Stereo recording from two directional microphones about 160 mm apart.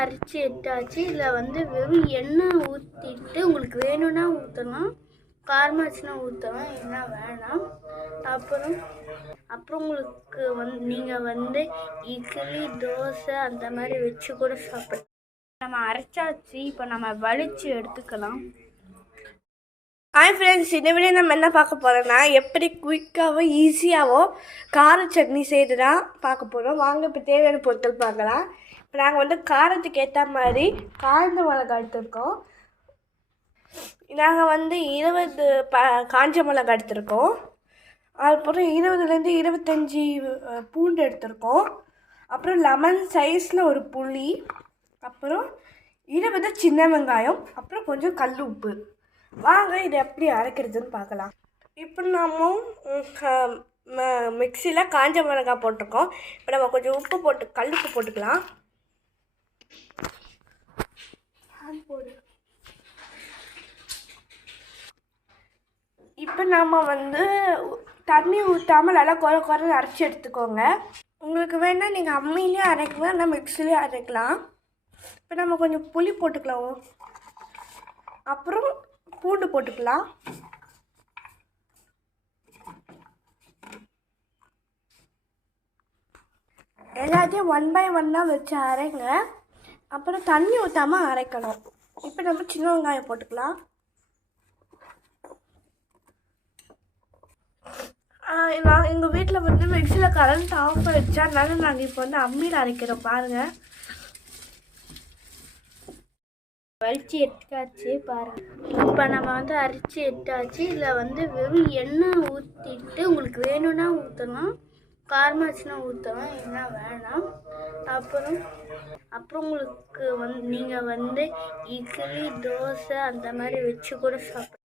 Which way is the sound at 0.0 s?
Centre (ahead or behind).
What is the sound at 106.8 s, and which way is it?
Speech, 5° left (ahead or behind).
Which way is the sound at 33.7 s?
10° right (ahead or behind).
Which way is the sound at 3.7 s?
15° right (ahead or behind).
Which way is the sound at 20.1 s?
Centre (ahead or behind).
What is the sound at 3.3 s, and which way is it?
A woman's voice, 30° right (ahead or behind).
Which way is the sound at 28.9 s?
5° left (ahead or behind).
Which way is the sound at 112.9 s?
30° right (ahead or behind).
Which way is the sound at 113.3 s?
15° right (ahead or behind).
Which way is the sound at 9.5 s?
10° right (ahead or behind).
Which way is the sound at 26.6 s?
15° left (ahead or behind).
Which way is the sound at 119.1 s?
10° right (ahead or behind).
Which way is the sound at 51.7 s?
5° right (ahead or behind).